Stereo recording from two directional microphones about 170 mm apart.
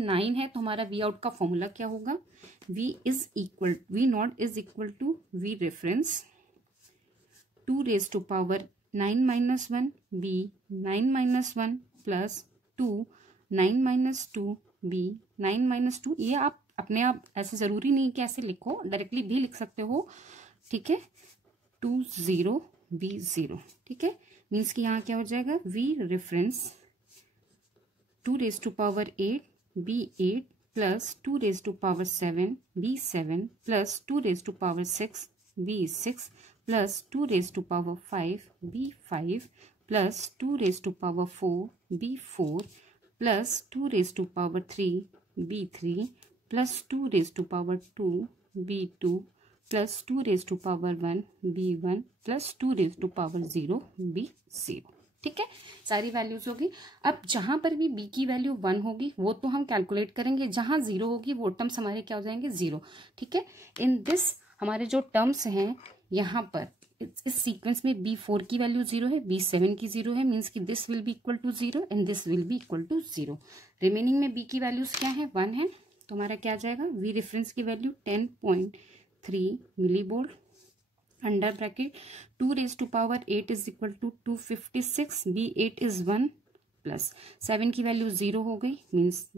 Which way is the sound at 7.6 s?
45° right (ahead or behind).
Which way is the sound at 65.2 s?
20° right (ahead or behind).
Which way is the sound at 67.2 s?
30° right (ahead or behind).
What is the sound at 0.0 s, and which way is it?
A woman's voice, 35° right (ahead or behind).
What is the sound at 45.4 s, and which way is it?
Speech, 40° right (ahead or behind).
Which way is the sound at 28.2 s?
50° right (ahead or behind).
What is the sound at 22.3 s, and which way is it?
Speech, 45° right (ahead or behind).